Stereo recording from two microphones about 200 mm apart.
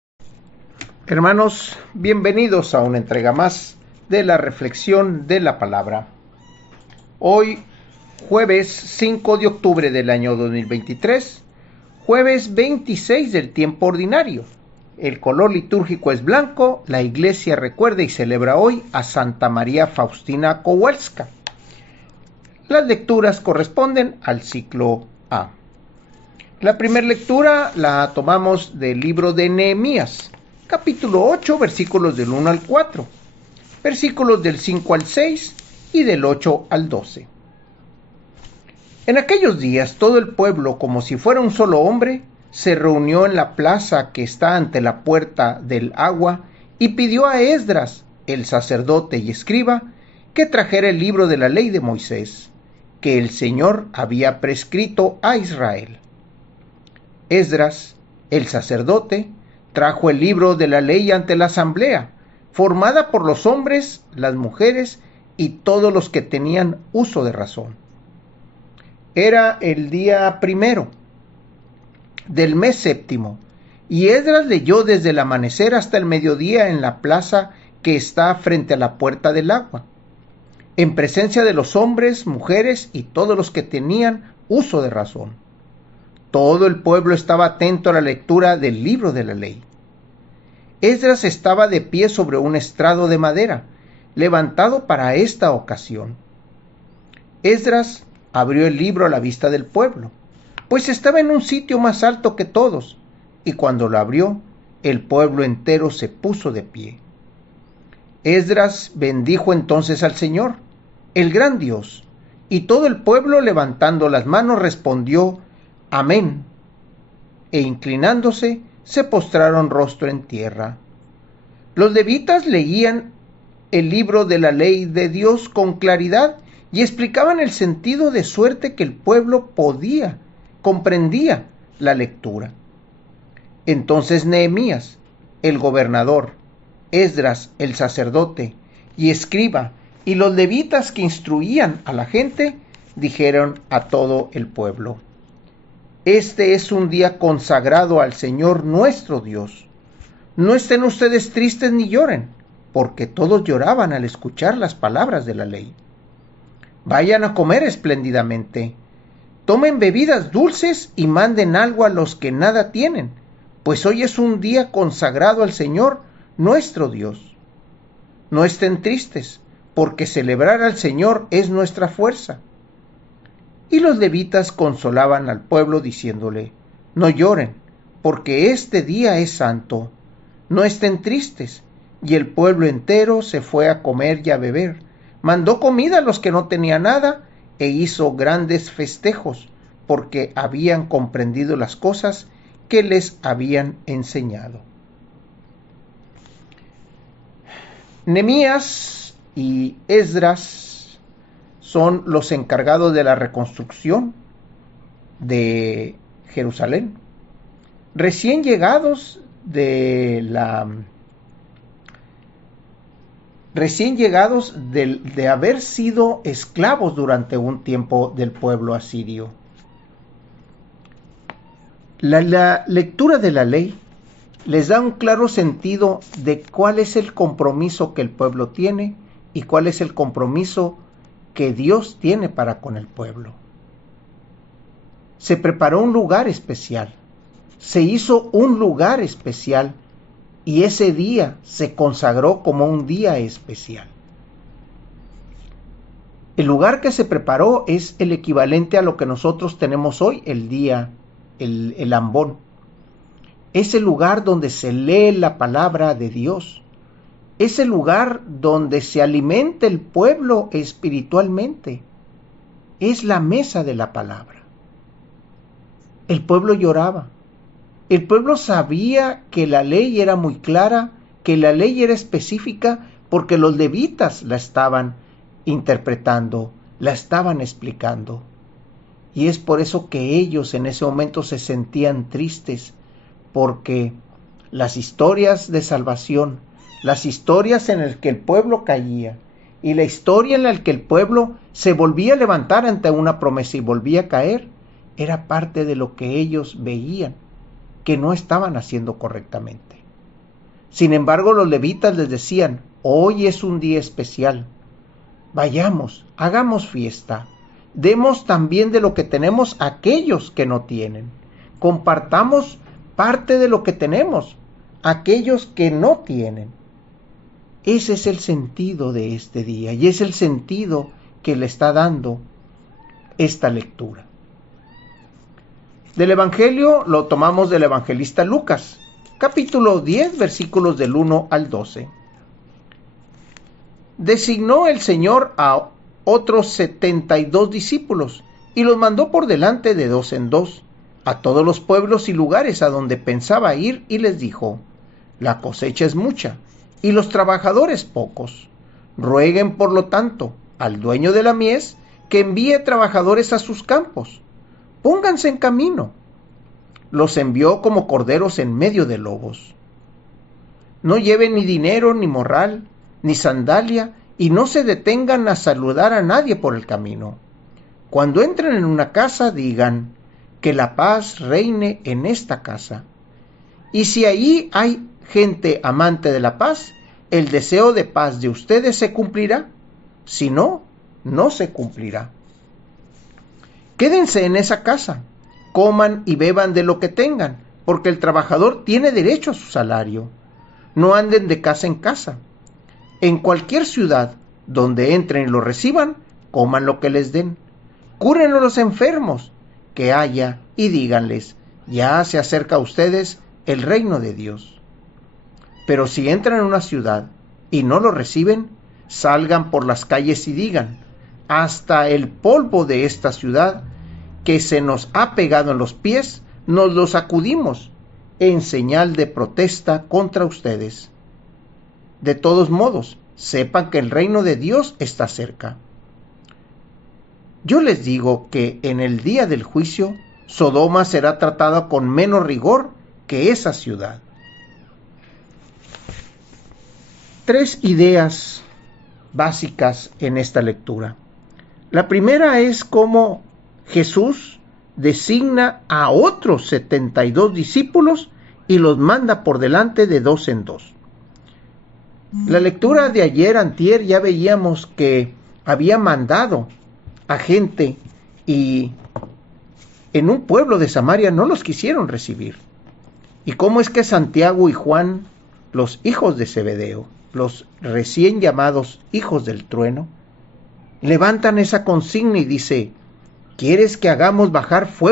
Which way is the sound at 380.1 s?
Centre (ahead or behind).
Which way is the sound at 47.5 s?
5° right (ahead or behind).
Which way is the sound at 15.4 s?
5° right (ahead or behind).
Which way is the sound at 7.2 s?
5° right (ahead or behind).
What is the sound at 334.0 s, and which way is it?
Speech, centre (ahead or behind).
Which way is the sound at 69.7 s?
10° left (ahead or behind).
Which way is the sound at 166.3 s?
5° right (ahead or behind).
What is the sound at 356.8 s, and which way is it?
Speech, centre (ahead or behind).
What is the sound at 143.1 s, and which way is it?
Speech, centre (ahead or behind).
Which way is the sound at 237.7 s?
5° right (ahead or behind).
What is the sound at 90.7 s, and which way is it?
Speech, 5° right (ahead or behind).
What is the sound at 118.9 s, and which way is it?
Speech, 5° right (ahead or behind).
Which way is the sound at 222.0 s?
10° right (ahead or behind).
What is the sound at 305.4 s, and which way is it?
Speech, 5° right (ahead or behind).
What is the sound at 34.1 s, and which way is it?
Speech, 5° right (ahead or behind).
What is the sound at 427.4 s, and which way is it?
Speech, centre (ahead or behind).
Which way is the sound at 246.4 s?
5° right (ahead or behind).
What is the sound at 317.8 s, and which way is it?
A man's voice, 5° right (ahead or behind).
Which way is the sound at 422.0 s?
Centre (ahead or behind).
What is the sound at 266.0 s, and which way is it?
Speech, 5° right (ahead or behind).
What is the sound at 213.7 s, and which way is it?
Speech, 5° right (ahead or behind).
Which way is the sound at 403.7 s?
Centre (ahead or behind).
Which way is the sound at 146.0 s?
Centre (ahead or behind).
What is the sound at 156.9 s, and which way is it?
Speech, centre (ahead or behind).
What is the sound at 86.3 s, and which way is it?
Speech, 5° right (ahead or behind).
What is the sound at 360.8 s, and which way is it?
Speech, centre (ahead or behind).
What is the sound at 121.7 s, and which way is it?
Speech, 5° right (ahead or behind).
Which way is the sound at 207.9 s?
5° right (ahead or behind).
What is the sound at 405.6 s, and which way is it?
A man's voice, centre (ahead or behind).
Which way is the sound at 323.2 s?
5° right (ahead or behind).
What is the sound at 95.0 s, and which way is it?
A man's voice, 5° right (ahead or behind).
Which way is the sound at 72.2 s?
5° right (ahead or behind).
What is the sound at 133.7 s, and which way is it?
Speech, 5° right (ahead or behind).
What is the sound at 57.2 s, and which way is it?
Speech, 5° right (ahead or behind).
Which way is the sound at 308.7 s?
5° right (ahead or behind).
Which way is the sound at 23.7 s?
5° right (ahead or behind).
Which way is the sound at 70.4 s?
5° right (ahead or behind).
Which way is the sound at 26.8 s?
5° left (ahead or behind).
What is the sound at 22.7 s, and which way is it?
Speech, 5° right (ahead or behind).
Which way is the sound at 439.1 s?
5° right (ahead or behind).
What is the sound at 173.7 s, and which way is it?
Speech, centre (ahead or behind).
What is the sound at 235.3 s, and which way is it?
Speech, 5° right (ahead or behind).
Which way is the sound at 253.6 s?
5° right (ahead or behind).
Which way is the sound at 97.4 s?
5° right (ahead or behind).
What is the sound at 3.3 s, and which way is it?
Speech, 5° left (ahead or behind).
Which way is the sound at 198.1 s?
Centre (ahead or behind).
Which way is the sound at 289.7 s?
5° left (ahead or behind).